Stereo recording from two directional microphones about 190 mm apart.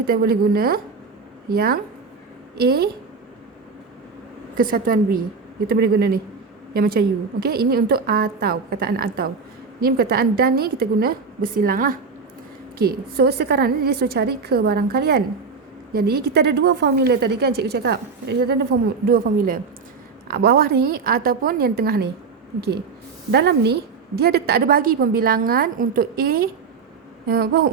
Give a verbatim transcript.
kita boleh guna yang A kesatuan B. Kita boleh guna ni yang macam U. Okey, ini untuk atau, perkataan atau. Ni perkataan dan ni kita guna bersilang lah. Okey, so sekarang ni dia suruh cari kebarangkalian. Jadi kita ada dua formula tadi kan cikgu cakap. Kita ada form, dua formula. Bawah ni ataupun yang tengah ni. Okey. Dalam ni dia ada tak ada bagi pembilangan untuk A apa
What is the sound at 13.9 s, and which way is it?
A woman's voice, 60° right (ahead or behind).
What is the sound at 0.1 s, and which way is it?
A woman's voice, 55° right (ahead or behind).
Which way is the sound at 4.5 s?
45° right (ahead or behind).